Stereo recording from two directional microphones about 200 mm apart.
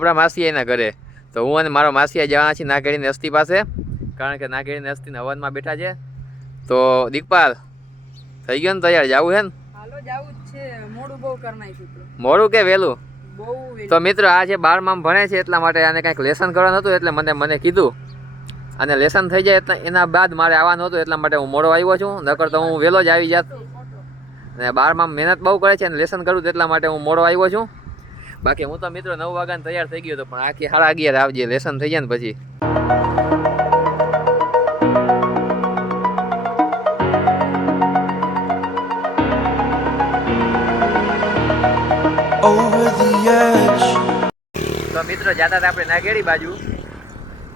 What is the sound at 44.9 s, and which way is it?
Speech, 10° right (ahead or behind).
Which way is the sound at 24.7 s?
25° right (ahead or behind).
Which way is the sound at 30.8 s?
Centre (ahead or behind).